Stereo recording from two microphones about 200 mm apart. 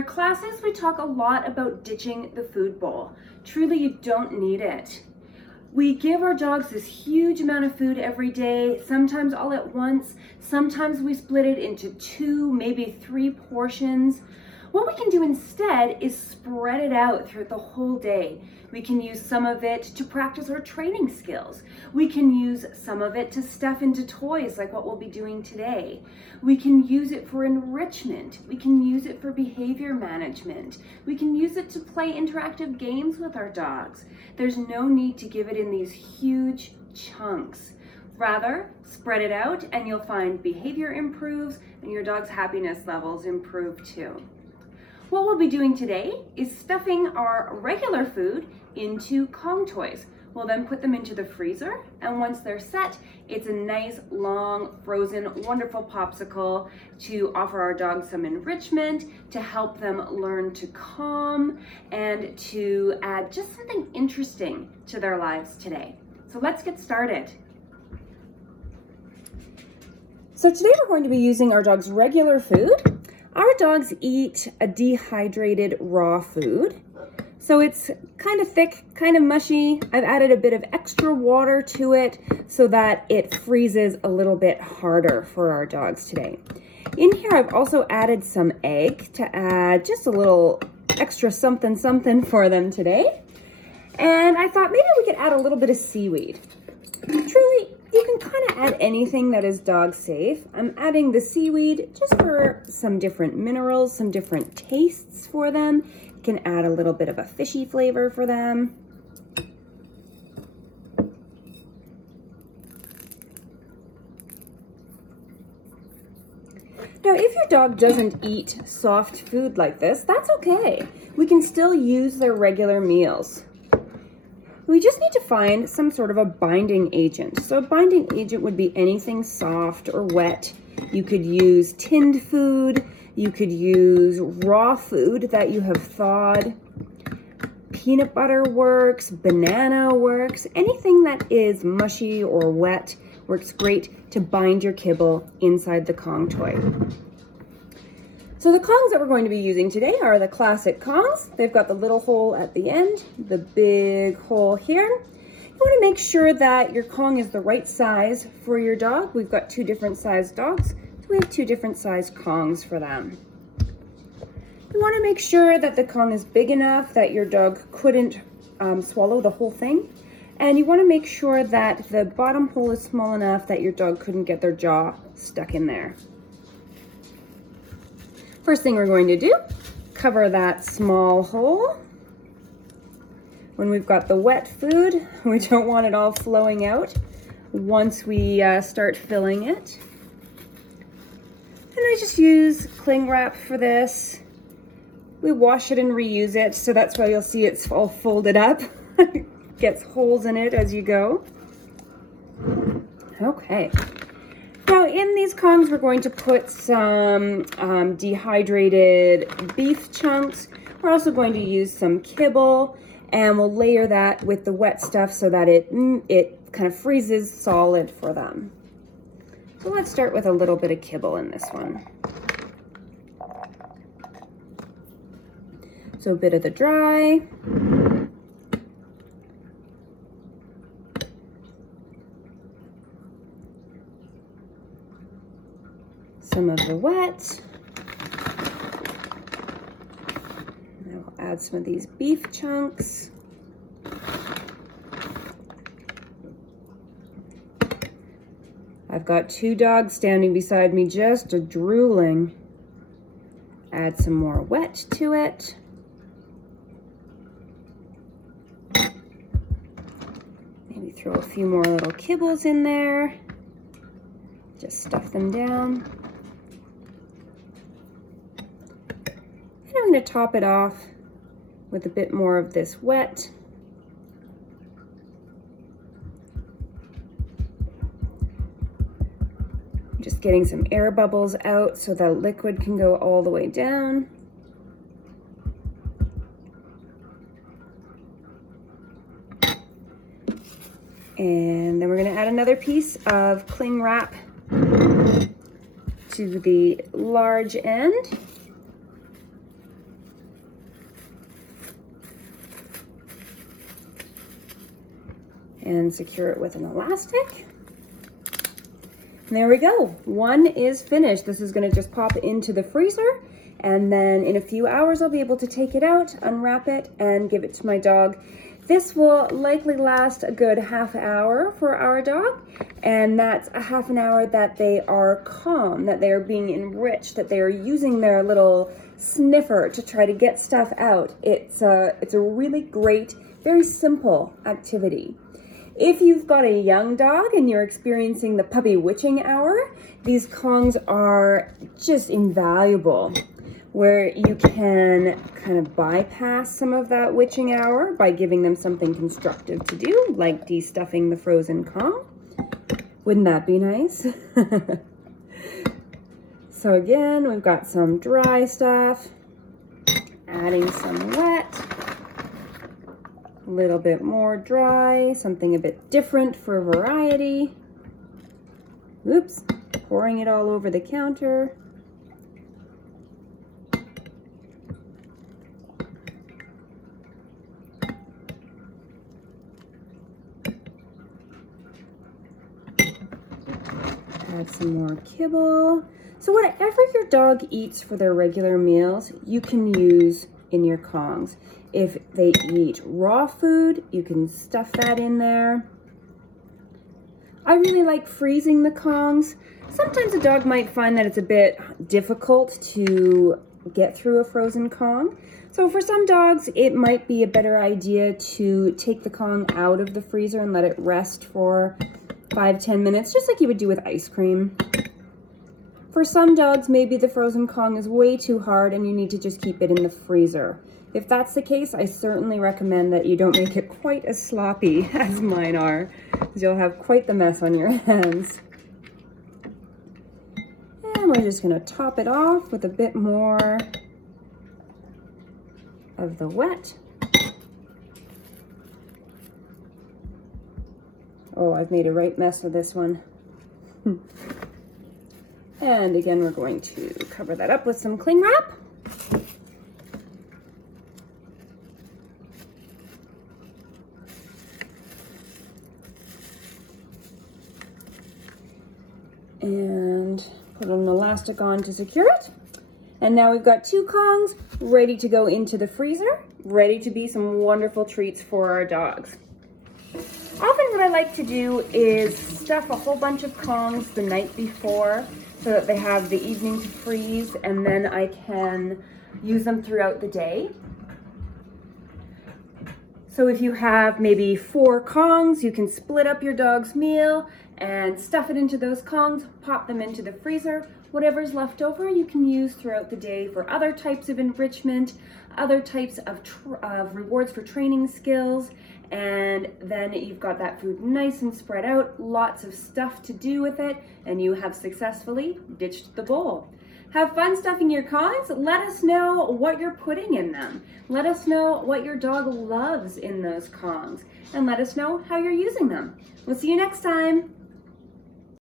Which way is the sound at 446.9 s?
Centre (ahead or behind).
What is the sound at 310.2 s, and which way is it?
Speech, 15° right (ahead or behind).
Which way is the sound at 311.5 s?
5° right (ahead or behind).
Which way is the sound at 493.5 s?
10° right (ahead or behind).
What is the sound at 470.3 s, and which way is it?
Speech, 10° left (ahead or behind).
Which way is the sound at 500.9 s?
5° right (ahead or behind).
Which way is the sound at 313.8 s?
20° right (ahead or behind).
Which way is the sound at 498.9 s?
5° right (ahead or behind).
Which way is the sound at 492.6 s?
5° right (ahead or behind).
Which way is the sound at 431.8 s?
20° right (ahead or behind).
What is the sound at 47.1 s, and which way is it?
Speech, centre (ahead or behind).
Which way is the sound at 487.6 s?
5° right (ahead or behind).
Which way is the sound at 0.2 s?
Centre (ahead or behind).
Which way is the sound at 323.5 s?
20° right (ahead or behind).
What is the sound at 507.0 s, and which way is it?
A woman's voice, 5° right (ahead or behind).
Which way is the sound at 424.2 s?
5° right (ahead or behind).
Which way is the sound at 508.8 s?
5° right (ahead or behind).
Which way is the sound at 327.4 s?
20° right (ahead or behind).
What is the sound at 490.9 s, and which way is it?
Speech, 5° right (ahead or behind).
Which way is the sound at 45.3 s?
Centre (ahead or behind).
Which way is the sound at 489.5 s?
5° right (ahead or behind).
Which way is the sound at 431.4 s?
35° right (ahead or behind).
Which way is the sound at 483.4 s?
Centre (ahead or behind).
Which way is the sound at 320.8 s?
20° right (ahead or behind).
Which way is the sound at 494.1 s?
5° right (ahead or behind).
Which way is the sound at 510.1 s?
5° right (ahead or behind).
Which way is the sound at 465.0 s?
20° right (ahead or behind).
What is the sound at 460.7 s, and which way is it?
Speech, 25° right (ahead or behind).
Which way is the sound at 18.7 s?
Centre (ahead or behind).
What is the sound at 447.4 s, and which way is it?
Speech, 15° right (ahead or behind).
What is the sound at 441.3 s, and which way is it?
Speech, 25° right (ahead or behind).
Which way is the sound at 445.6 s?
20° right (ahead or behind).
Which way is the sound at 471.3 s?
10° left (ahead or behind).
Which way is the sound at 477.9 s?
Centre (ahead or behind).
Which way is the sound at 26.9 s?
5° right (ahead or behind).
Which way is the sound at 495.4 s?
5° right (ahead or behind).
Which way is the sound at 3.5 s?
Centre (ahead or behind).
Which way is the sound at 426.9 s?
20° right (ahead or behind).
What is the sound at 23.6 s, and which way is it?
A woman's voice, centre (ahead or behind).